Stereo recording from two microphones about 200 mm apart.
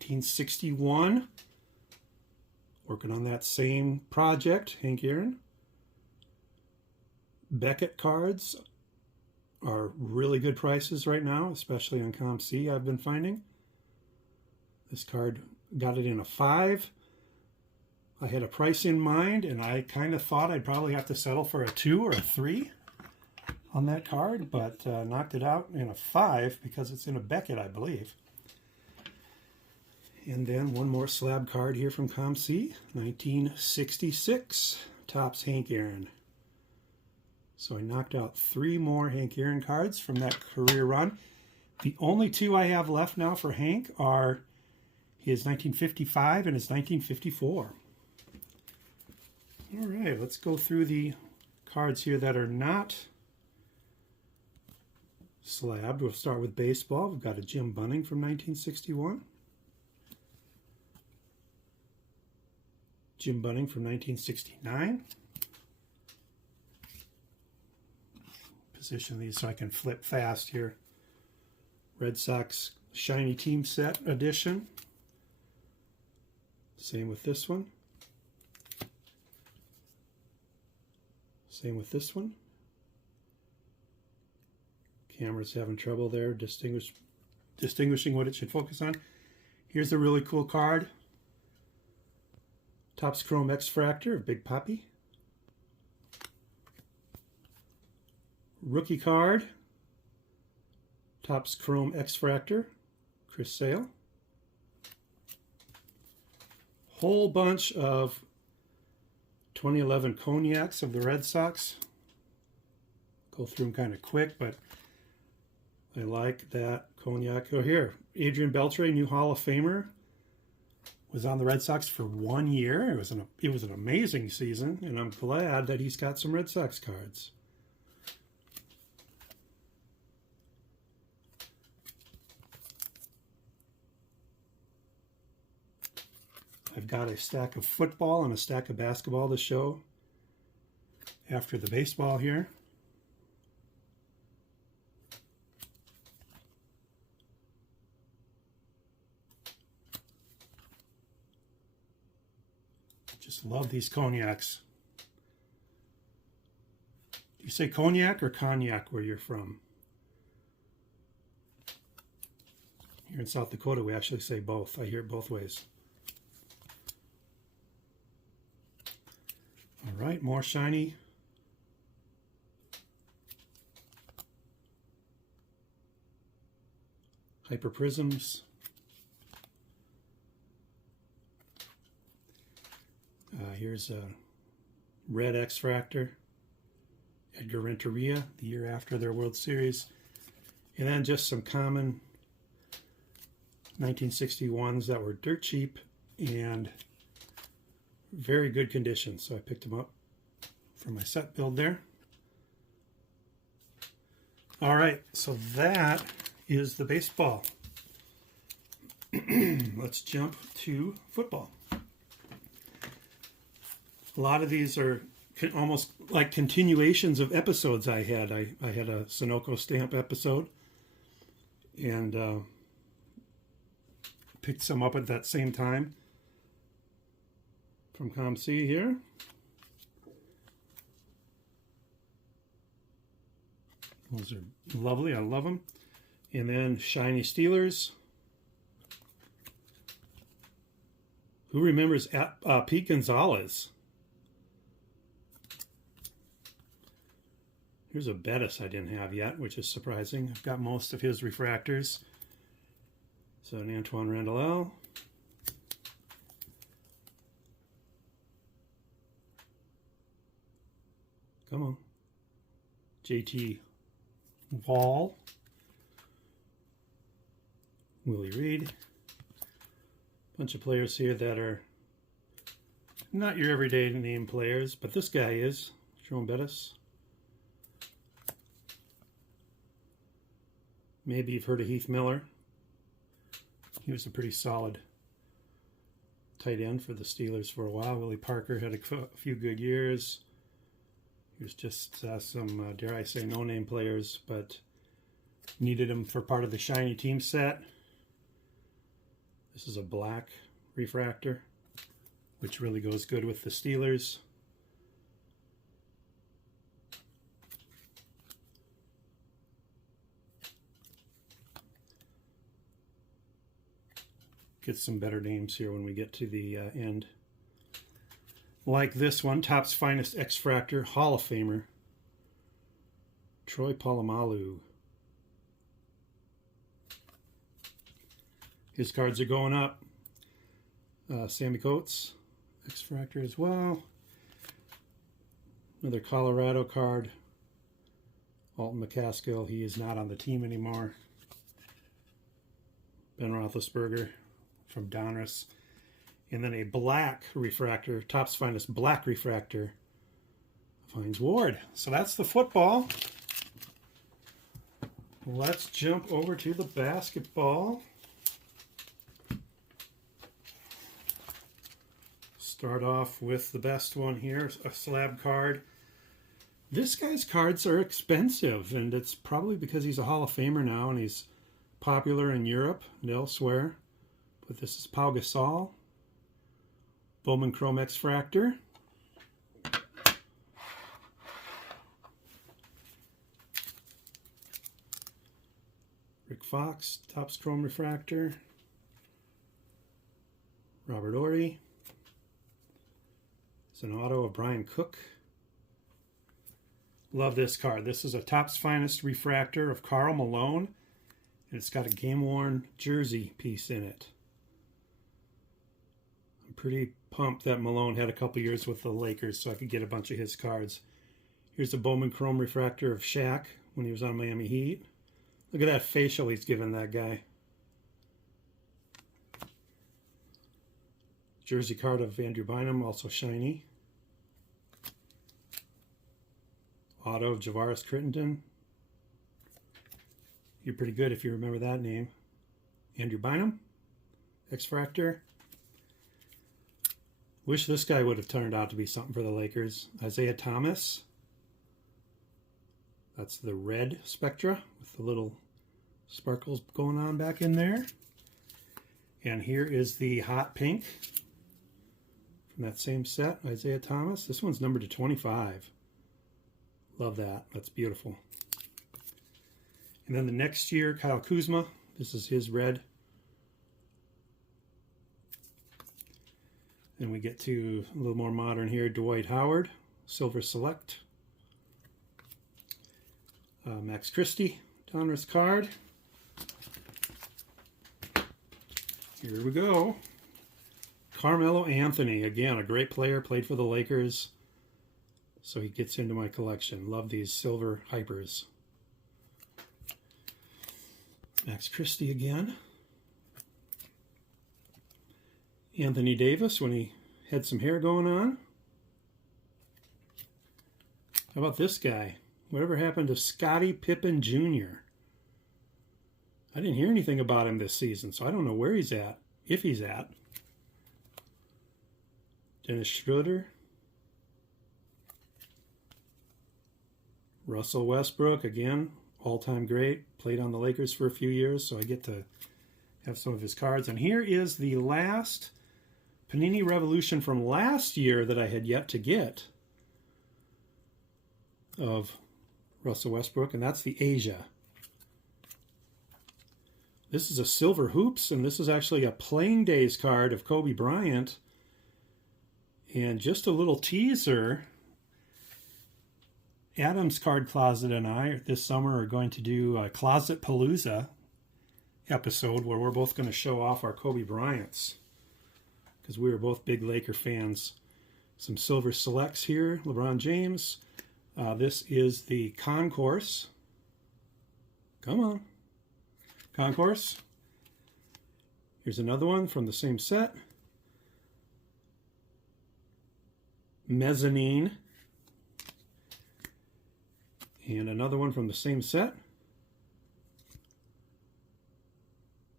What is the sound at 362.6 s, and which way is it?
Speech, 40° right (ahead or behind).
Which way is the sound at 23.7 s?
40° right (ahead or behind).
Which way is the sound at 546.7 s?
35° right (ahead or behind).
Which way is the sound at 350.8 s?
30° right (ahead or behind).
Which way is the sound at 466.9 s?
40° right (ahead or behind).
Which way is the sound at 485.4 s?
25° right (ahead or behind).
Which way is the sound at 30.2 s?
40° right (ahead or behind).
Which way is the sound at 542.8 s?
30° right (ahead or behind).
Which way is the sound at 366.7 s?
40° right (ahead or behind).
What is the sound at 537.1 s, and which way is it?
Speech, 30° right (ahead or behind).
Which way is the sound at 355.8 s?
50° right (ahead or behind).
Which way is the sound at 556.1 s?
30° right (ahead or behind).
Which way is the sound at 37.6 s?
25° right (ahead or behind).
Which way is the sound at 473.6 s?
35° right (ahead or behind).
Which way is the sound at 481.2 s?
30° right (ahead or behind).